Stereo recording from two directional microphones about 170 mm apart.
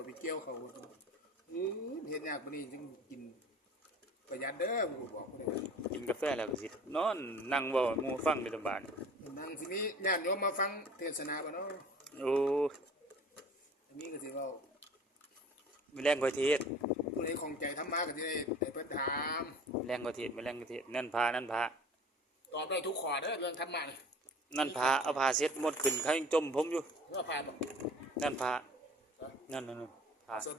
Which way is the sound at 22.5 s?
85° left.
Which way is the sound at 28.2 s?
5° left (ahead or behind).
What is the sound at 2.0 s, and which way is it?
Speech, 55° left (ahead or behind).